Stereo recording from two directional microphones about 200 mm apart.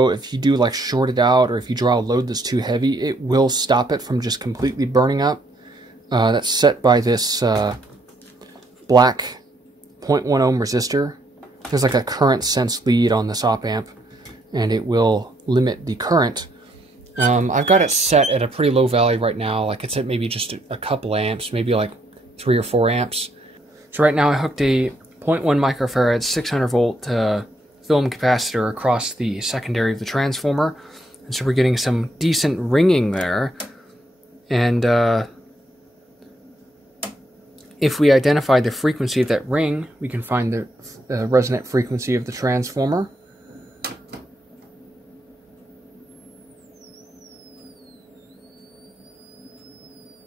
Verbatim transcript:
If you do like short it out, or if you draw a load that's too heavy, it will stop it from just completely burning up. Uh, that's set by this uh, black zero point one ohm resistor. There's like a current sense lead on this op amp, and it will limit the current. Um, I've got it set at a pretty low value right now, like it's at maybe just a, a couple amps, maybe like three or four amps. So right now I hooked a zero point one microfarad six hundred volt uh, film capacitor across the secondary of the transformer, and so we're getting some decent ringing there. And uh, if we identify the frequency of that ring, we can find the uh, resonant frequency of the transformer.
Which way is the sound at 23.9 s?
5° right (ahead or behind).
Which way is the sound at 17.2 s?
40° right (ahead or behind).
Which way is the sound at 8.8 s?
20° right (ahead or behind).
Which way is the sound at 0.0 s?
20° right (ahead or behind).